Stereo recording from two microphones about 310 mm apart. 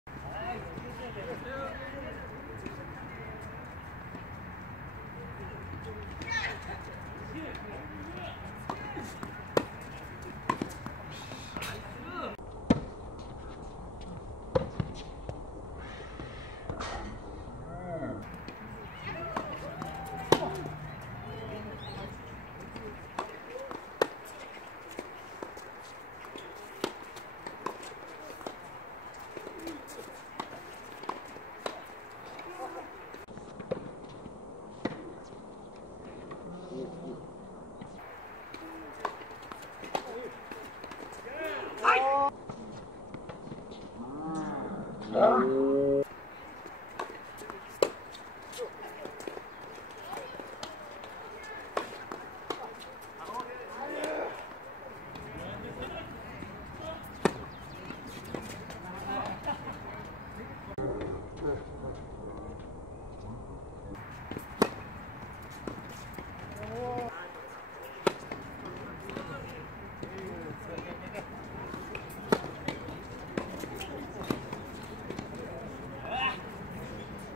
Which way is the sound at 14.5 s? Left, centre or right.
Centre.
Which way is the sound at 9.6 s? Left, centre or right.
Centre.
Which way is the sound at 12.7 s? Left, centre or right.
Left.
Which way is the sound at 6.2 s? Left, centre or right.
Left.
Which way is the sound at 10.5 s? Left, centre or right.
Centre.